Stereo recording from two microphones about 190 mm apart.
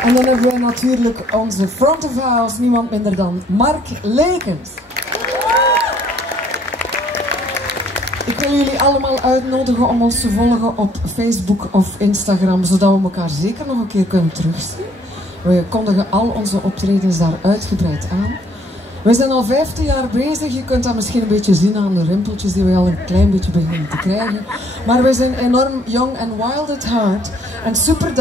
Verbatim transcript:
En dan hebben we natuurlijk onze front of house, niemand minder dan Mark Lekens. Ik wil jullie allemaal uitnodigen om ons te volgen op Facebook of Instagram, zodat we elkaar zeker nog een keer kunnen terugzien. We kondigen al onze optredens daar uitgebreid aan. We zijn al vijftien jaar bezig, je kunt dat misschien een beetje zien aan de rimpeltjes die we al een klein beetje beginnen te krijgen. Maar we zijn enorm young and wild at heart en super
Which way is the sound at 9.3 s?
35° right (ahead or behind).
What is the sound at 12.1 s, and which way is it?
A woman's voice, 35° right (ahead or behind).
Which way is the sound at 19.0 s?
35° right (ahead or behind).